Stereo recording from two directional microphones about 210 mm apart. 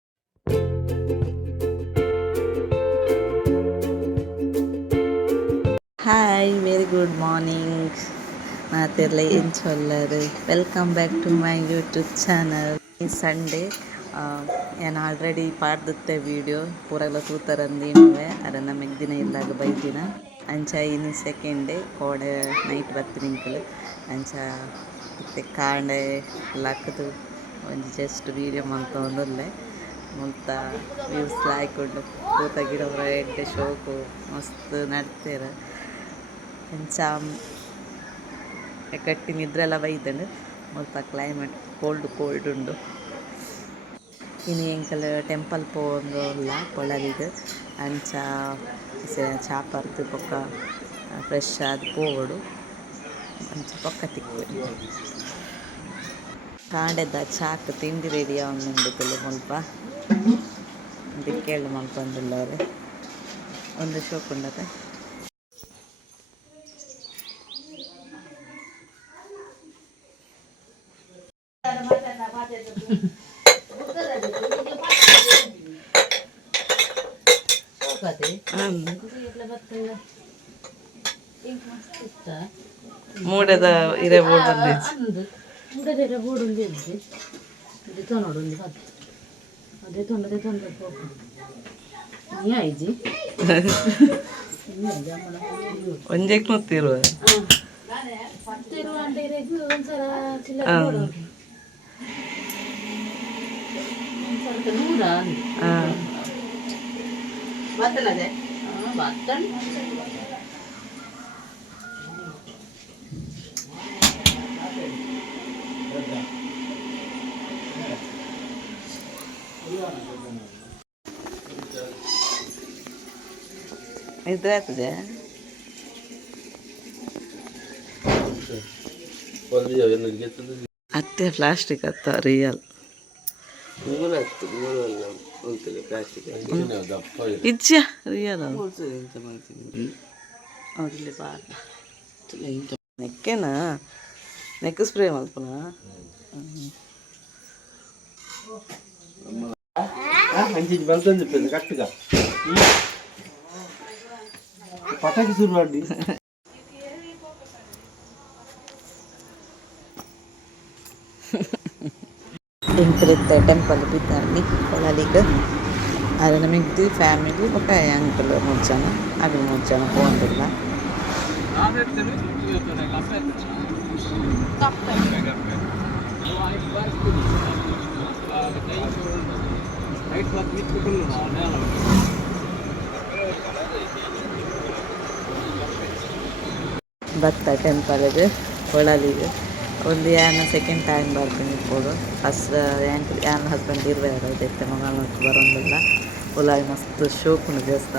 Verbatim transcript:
Hi, very good morning. நான் தெரியல ஏன் சொல்லாரு. Welcome back to my YouTube channel. Sunday ನಾನು ಆಲ್ರೆಡಿ ಪಾಡ್ದಿತ್ತೆ ವಿಡಿಯೋ ಪೂರಲ್ಲ ತೂತರಂದಿನುವೆ ಅದನ್ನು ಮೆಗ್ದಿನ ಇಲ್ಲಾಗ ಬೈದಿನ ಅಂಚ ಇನ್ನು ಸೆಕೆಂಡ್ ಡೇ ಕೋಡೆ ನೈಟ್ ಬತ್ತಿನಿಂಕಲು ಅಂಚ ಮತ್ತೆ ಕಾಂಡೆ ಲಕ್ಕದು ಒಂದು ಜಸ್ಟ್ ವೀಡಿಯೋ ಮಲ್ತೊಂದುಲ್ಲೆ ಮುಲ್ತ ವ್ಯೂಸ್ ಹಾಕೊಂಡು ಕೂತ ಗಿಡ ಎಡ್ಡೆ ಶೋಕು ಮಸ್ತ್ ನಡ್ತೇರ ಅಂಚ ಕಟ್ಟಿ ನಿದ್ರೆಲ್ಲ ಬೈತಂಡು ಮುಲ್ಪ ಕ್ಲೈಮೇಟ್ ಕೋಲ್ಡ್ ಕೋಲ್ಡ್ ಉಂಡು. ಇನ್ನು ಎಂಕಲ್ ಟೆಂಪಲ್ ಪೋಂದುಲ್ಲ ಪೊಳಲಿಗೆ ಅಂಚ ಚಾಪರ್ದು ಪೊಕ್ಕ ಫ್ರೆಶ್ ಆದ ಪೋವಡು ಅಂಚ ಪೊಕ್ಕ ತಿಕ್ಕು ಕಾಂಡೆದ ಚಾಕ್ ತಿಂಡಿ ರೆಡಿ ಆವೊಂದುಂಡು ಮುಲ್ಪ ದಿಕ್ಕೇಳು ಮಲ್ಪೊಂದುಲ್ಲರು ಒಂದು ಶೋಕ್ ಉಂಡತೆ. ಮೂಡದ ಇರೆ ಬೋರ್ಡ್ ಮೂಡದ ಇರೆ ಬೋರ್ಡ್ ಉಂದಿ ಅದೇ ತೊಂಡು ಉಂದಿ ಅದೇ ತೊಂಡದೆ ತೊಂದರೆ ಹೋಗು ನೀ ಆಯ್ಜಿ ಒಂಜೆಕ್ ಮುತ್ತಿರುವ ಅಂದ್ರೆ ಇರೆಗೂ ಒಂದ್ಸಲ ಚಿಲ್ಲರೆ ಬೋರ್ಡ್ ಒಂದ್ಸಲ ನೂರ ಬತ್ತಲದೆ ಬತ್ತನ್ ಇದಾಗ್ತದೆ ಅತ್ತೆ ಪ್ಲಾಸ್ಟಿಕ್ ಅತ್ತ ರಿಯಲ್ ಇಜ್ಜ ರಿಯಲ್ ಅವ್ರಲ್ಲಿ ಬಾರ ನೆಕ್ಕೆನಾ ನೆಕ್ ಸ್ಪ್ರೇ ಮಲ್ಪನ ಕಟ್ಟಿಗ ಪಟಾಕಿ ಶುರು ಮಾಡಿ ಇಂಕ್ರಿತ್ ಟೆಂಪಲ್ ಬಿದ್ದಾಗಿ ಕೊಳಲಿಗೆ ಅದನ್ನು ಮಿಗ್ದಿ ಫ್ಯಾಮಿಲಿ ಬೊಕ್ಕ ಅಂಕಲ್ ಮೂರು ಜನ ಅದು ಮೂರು ಜನ ಹೋಗಿಲ್ಲ. ಭತ್ತ ಟೆಂಪಲ್ಗೆ ಕೊಳಲಿಗೆ ಒಂದು ಏನು ಸೆಕೆಂಡ್ ಟೈಮ್ ಬರ್ತೀನಿ ಇರ್ಬೋದು. ಫಸ್ಟ್ ಏನು ಏನು ಹಸ್ಬೆಂಡ್ ಇರುವೆ ಇರುತ್ತೆ ಮಗ ಬರೋದಿಲ್ಲ. ಒಲಾಯಿ ಮಸ್ತ್ ಶೋಕುಂಡು ದೇವಸ್ಥಾನ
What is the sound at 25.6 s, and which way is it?
Speech, 15° right (ahead or behind).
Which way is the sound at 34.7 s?
15° right (ahead or behind).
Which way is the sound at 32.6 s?
15° right (ahead or behind).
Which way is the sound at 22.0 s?
15° right (ahead or behind).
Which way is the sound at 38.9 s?
10° right (ahead or behind).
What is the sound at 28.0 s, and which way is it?
Speech, 15° right (ahead or behind).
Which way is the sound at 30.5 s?
15° right (ahead or behind).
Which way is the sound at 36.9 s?
10° right (ahead or behind).